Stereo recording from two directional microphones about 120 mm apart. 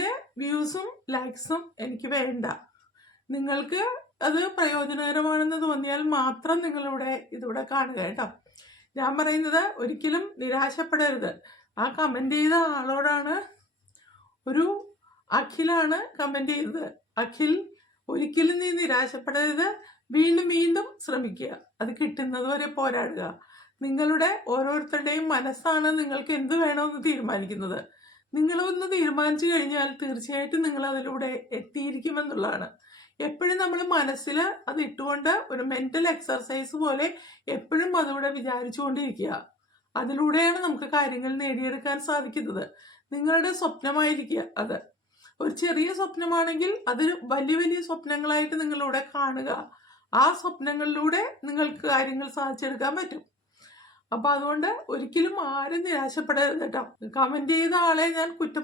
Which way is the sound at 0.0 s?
35° left (ahead or behind).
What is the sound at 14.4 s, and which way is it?
A woman's voice, 35° left (ahead or behind).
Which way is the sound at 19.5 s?
30° left (ahead or behind).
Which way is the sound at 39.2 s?
35° left (ahead or behind).